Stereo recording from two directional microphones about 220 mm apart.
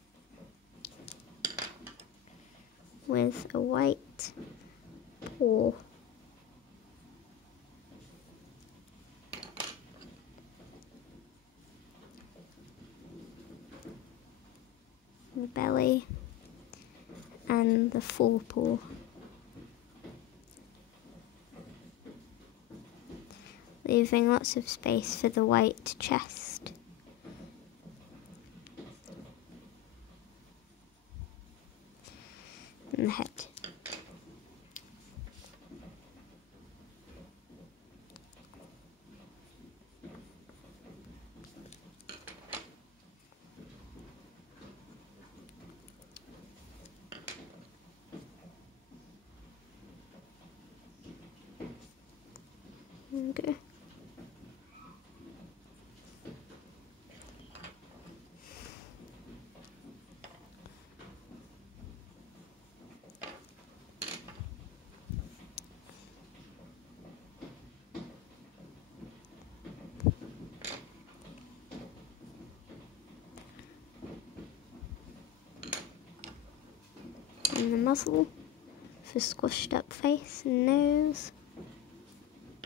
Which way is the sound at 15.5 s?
45° left (ahead or behind).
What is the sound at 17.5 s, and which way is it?
Speech, 45° left (ahead or behind).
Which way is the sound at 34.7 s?
35° left (ahead or behind).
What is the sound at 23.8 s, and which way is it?
A woman's voice, 45° left (ahead or behind).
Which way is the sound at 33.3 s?
30° left (ahead or behind).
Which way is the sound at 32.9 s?
45° left (ahead or behind).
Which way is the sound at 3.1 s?
50° left (ahead or behind).